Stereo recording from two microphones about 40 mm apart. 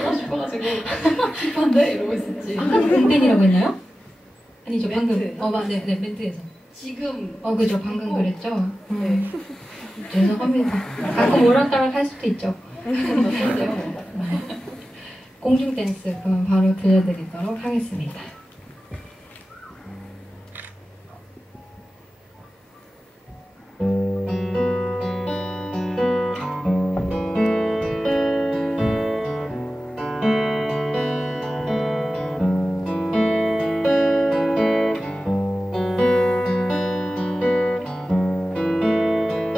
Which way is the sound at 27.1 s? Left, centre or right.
Centre.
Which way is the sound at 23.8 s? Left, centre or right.
Centre.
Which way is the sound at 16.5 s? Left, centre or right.
Centre.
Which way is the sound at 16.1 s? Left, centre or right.
Left.